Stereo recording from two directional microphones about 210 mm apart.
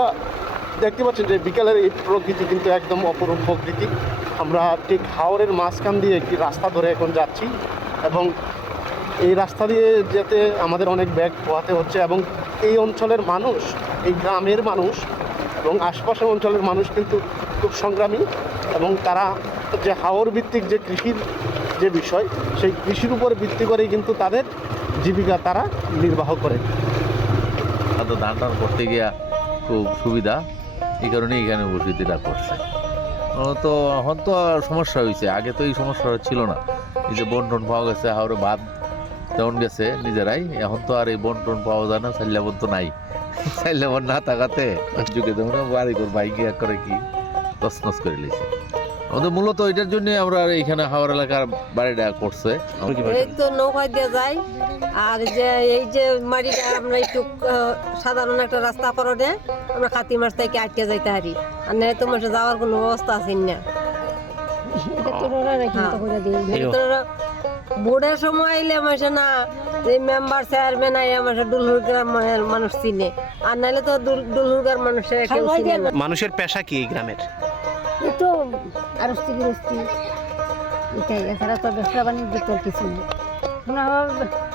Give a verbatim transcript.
দেখতে পাচ্ছেন যে বিকালের এই প্রকৃতি কিন্তু একদম অপরূপ প্রকৃতি। আমরা ঠিক হাওরের মাঝখান দিয়ে একটি রাস্তা ধরে এখন যাচ্ছি এবং এই রাস্তা দিয়ে যেতে আমাদের অনেক ব্যাগ পোহাতে হচ্ছে এবং এই অঞ্চলের মানুষ, এই গ্রামের মানুষ এবং আশপাশের অঞ্চলের মানুষ কিন্তু খুব সংগ্রামী এবং তারা যে হাওর ভিত্তিক যে কৃষির যে বিষয়, সেই কৃষির উপর ভিত্তি করেই কিন্তু তাদের জীবিকা তারা নির্বাহ করে। তো ধান টান করতে গিয়া খুব সুবিধা, এই কারণে এখানে উপস্থিতিটা করছে। তো এখন তো সমস্যা হয়েছে, আগে তো এই সমস্যা ছিল না। এই যে বন টন পাওয়া গেছে, হাওড়ে বাদ তেমন গেছে নিজেরাই, এখন তো আর এই বন টন পাওয়া যায় না, চাইলেবন তো নাই, চাইলেবন না থাকাতে যুগে যেমন বাড়ি করে বাইকে এক করে কি তছনছ করে লিছে। আমাদের মূলত এটার জন্য আমরা এইখানে হাওড় এলাকার বাড়িটা করছে। এই তো নৌকা দিয়ে যাই, আর যে এই যে মাটিটা আমরা একটু সাধারণ একটা রাস্তা করে আমরা খাতি মাছ থেকে আটকে যাইতে পারি, আর না তো মাসে যাওয়ার কোনো ব্যবস্থা আছে না। বোর্ডের সময় আইলে মাসে না এই মেম্বার চেয়ারম্যান আইয়া মাসে ডুলুর গ্রামের মানুষ চিনে, আর নাইলে তো ডুলুর গ্রাম মানুষের মানুষের পেশা কি এই গ্রামের? তো আরস্তি গৃহস্থি এটাই, এছাড়া তো ব্যবসা বাণিজ্য তো কিছু নেই।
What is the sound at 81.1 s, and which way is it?
Speech, 15° left (ahead or behind).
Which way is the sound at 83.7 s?
15° left (ahead or behind).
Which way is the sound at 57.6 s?
15° left (ahead or behind).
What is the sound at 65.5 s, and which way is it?
Speech, 30° right (ahead or behind).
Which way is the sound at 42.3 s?
15° left (ahead or behind).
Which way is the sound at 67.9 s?
15° left (ahead or behind).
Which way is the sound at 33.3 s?
15° left (ahead or behind).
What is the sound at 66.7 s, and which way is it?
Speech, 15° left (ahead or behind).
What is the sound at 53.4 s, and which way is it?
Speech, 30° left (ahead or behind).